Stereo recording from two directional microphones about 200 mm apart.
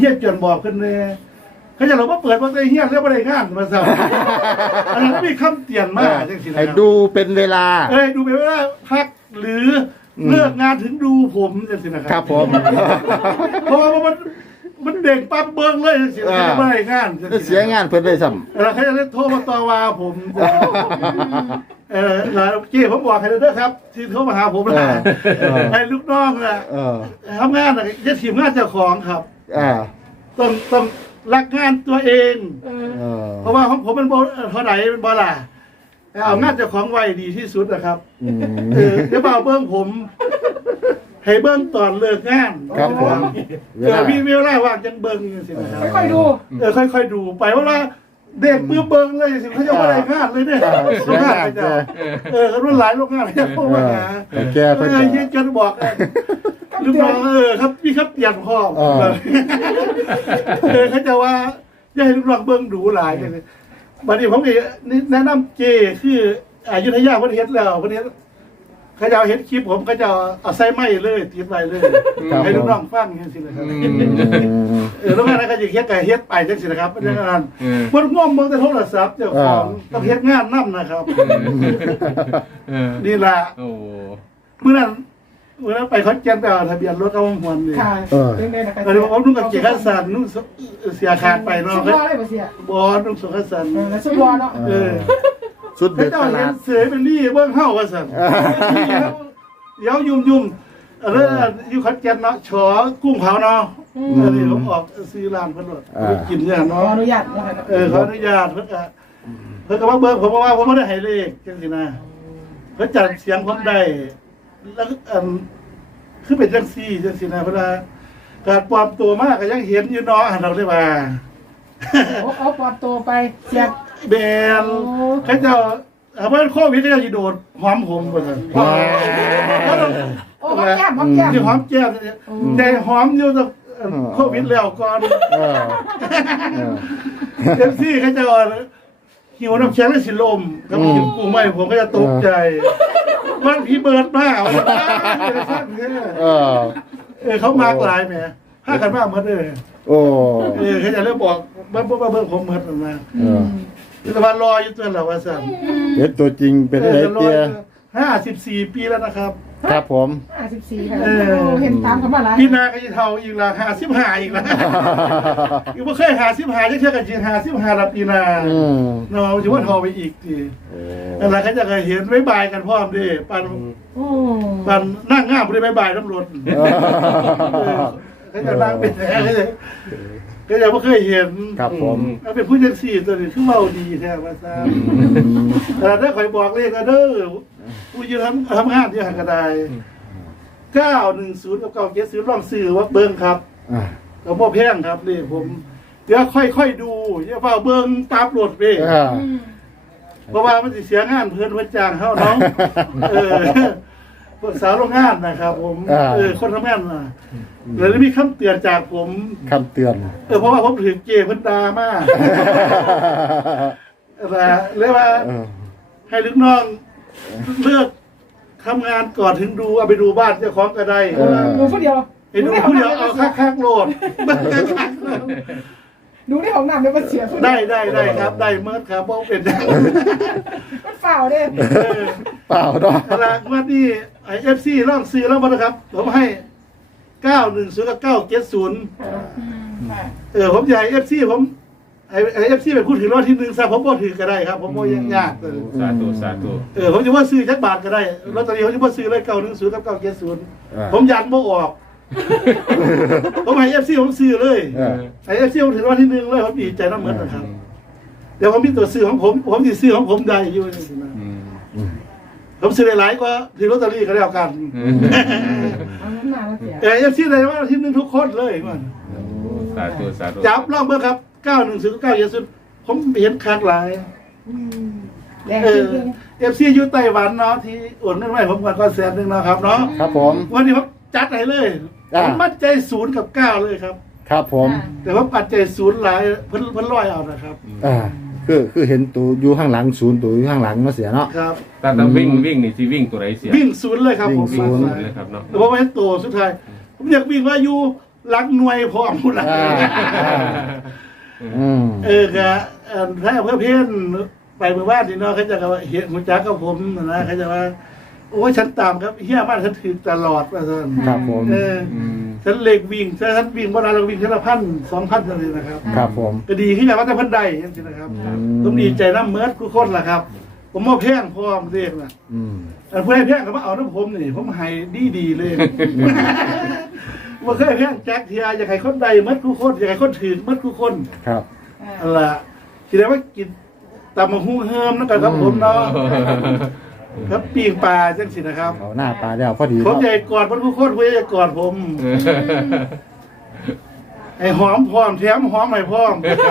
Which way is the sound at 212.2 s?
10° left (ahead or behind).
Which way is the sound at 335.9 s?
5° right (ahead or behind).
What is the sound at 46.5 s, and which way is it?
Speech, 15° left (ahead or behind).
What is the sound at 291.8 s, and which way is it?
A man's voice, 10° right (ahead or behind).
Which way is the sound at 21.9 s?
5° left (ahead or behind).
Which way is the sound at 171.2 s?
Centre (ahead or behind).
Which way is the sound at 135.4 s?
15° left (ahead or behind).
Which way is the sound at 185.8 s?
10° left (ahead or behind).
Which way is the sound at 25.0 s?
10° right (ahead or behind).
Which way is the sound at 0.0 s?
10° left (ahead or behind).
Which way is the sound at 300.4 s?
10° right (ahead or behind).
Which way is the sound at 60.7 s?
5° left (ahead or behind).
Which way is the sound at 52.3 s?
10° left (ahead or behind).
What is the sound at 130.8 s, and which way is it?
Speech, 20° right (ahead or behind).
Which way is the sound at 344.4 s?
5° left (ahead or behind).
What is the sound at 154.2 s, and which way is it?
A man's voice, 5° left (ahead or behind).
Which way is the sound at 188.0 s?
Centre (ahead or behind).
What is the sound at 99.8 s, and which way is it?
A man's voice, centre (ahead or behind).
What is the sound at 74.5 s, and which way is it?
A man's voice, 15° left (ahead or behind).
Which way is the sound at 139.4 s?
5° left (ahead or behind).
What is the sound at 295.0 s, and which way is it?
A man's voice, 10° right (ahead or behind).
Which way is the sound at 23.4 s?
10° left (ahead or behind).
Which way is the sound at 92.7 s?
5° left (ahead or behind).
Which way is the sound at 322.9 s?
10° left (ahead or behind).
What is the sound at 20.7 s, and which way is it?
Snicker, 5° left (ahead or behind).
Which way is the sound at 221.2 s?
10° left (ahead or behind).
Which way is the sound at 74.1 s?
Centre (ahead or behind).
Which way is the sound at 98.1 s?
15° left (ahead or behind).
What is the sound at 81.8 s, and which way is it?
Speech, 15° left (ahead or behind).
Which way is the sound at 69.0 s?
10° left (ahead or behind).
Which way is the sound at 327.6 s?
10° left (ahead or behind).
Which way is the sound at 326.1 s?
10° left (ahead or behind).